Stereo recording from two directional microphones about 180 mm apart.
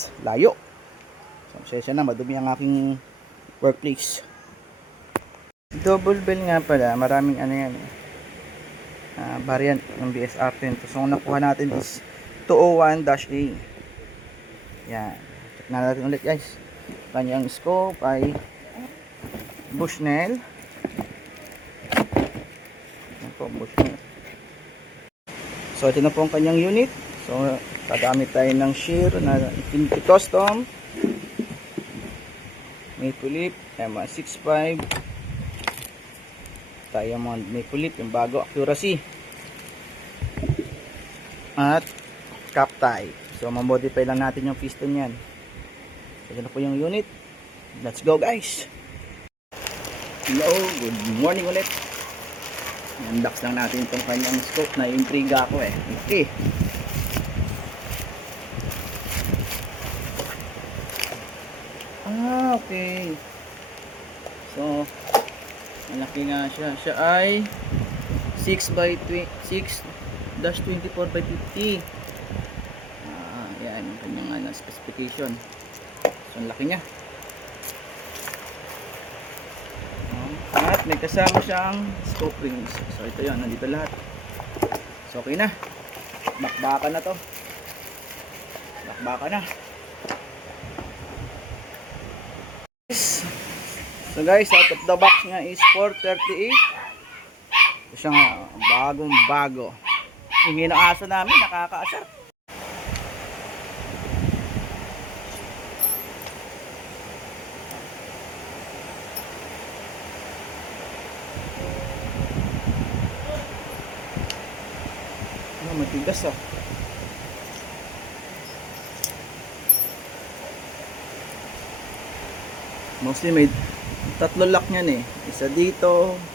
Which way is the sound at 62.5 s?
10° right (ahead or behind).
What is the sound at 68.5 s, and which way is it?
Speech, 20° right (ahead or behind).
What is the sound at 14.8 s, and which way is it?
Speech, 5° left (ahead or behind).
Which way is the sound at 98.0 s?
15° right (ahead or behind).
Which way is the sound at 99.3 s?
5° right (ahead or behind).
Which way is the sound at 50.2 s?
Centre (ahead or behind).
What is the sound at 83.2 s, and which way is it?
Speech, 10° right (ahead or behind).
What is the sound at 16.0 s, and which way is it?
Speech, 10° right (ahead or behind).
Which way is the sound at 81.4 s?
15° right (ahead or behind).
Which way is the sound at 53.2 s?
15° right (ahead or behind).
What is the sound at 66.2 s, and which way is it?
Speech, 25° right (ahead or behind).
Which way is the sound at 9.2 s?
5° right (ahead or behind).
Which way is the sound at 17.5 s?
Centre (ahead or behind).